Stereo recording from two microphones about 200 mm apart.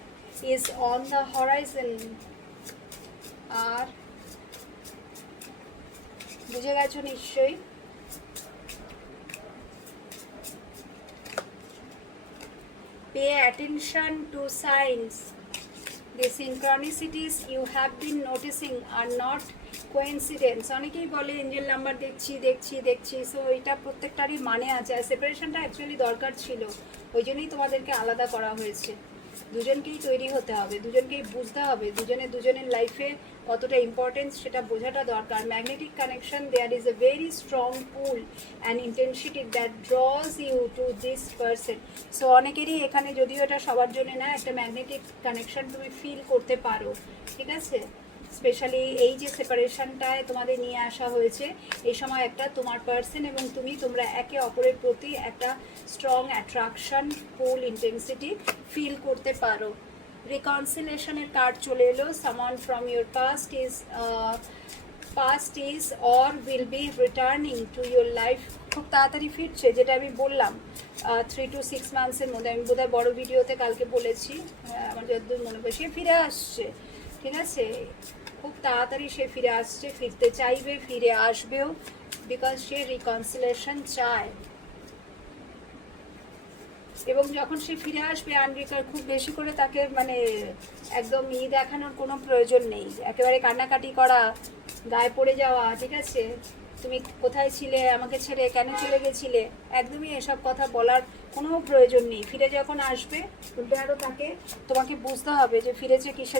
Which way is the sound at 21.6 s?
30° left (ahead or behind).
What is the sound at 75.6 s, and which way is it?
A woman's voice, 25° left (ahead or behind).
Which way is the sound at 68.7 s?
20° left (ahead or behind).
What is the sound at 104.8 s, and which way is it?
A woman's voice, 25° left (ahead or behind).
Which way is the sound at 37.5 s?
30° left (ahead or behind).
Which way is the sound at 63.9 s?
30° left (ahead or behind).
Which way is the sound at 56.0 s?
30° left (ahead or behind).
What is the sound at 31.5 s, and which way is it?
A woman's voice, 30° left (ahead or behind).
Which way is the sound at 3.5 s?
30° left (ahead or behind).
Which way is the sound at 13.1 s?
25° left (ahead or behind).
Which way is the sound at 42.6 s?
25° left (ahead or behind).